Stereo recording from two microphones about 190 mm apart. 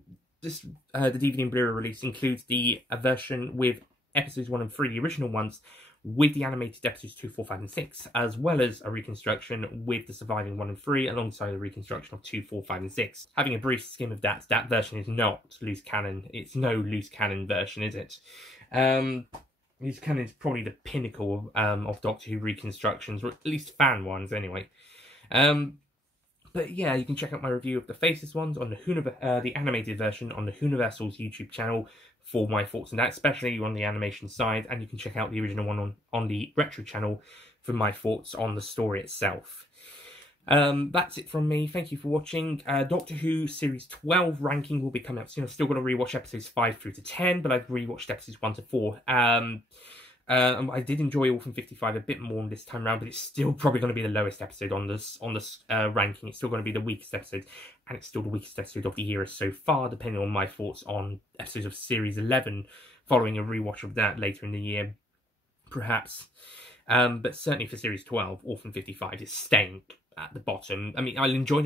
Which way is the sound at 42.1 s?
Centre (ahead or behind).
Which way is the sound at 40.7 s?
30° right (ahead or behind).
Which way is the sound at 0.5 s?
10° left (ahead or behind).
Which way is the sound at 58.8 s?
5° left (ahead or behind).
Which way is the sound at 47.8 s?
Centre (ahead or behind).